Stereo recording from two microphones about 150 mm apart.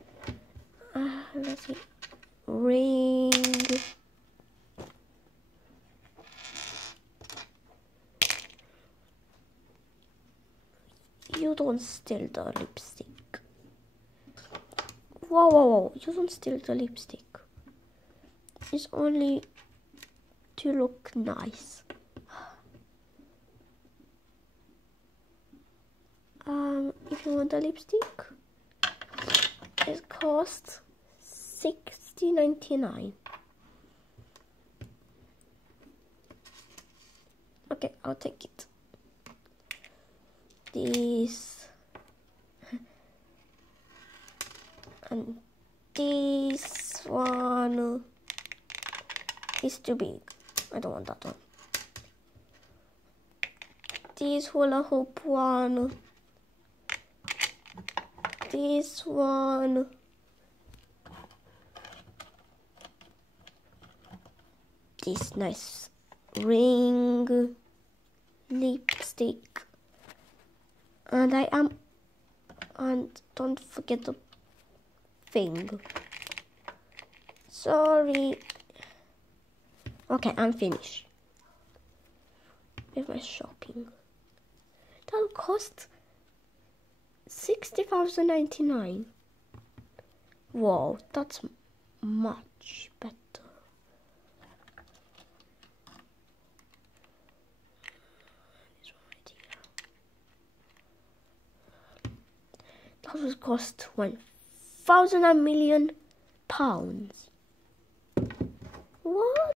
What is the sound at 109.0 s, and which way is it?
A child's voice, 10° left (ahead or behind).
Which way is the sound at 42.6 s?
Centre (ahead or behind).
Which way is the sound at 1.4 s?
15° left (ahead or behind).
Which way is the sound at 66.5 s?
Centre (ahead or behind).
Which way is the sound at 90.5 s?
Centre (ahead or behind).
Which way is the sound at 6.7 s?
20° left (ahead or behind).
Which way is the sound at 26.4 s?
Centre (ahead or behind).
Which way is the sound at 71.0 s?
Centre (ahead or behind).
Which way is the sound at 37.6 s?
5° left (ahead or behind).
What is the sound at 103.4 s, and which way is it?
A woman's voice, 5° left (ahead or behind).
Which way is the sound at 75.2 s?
5° right (ahead or behind).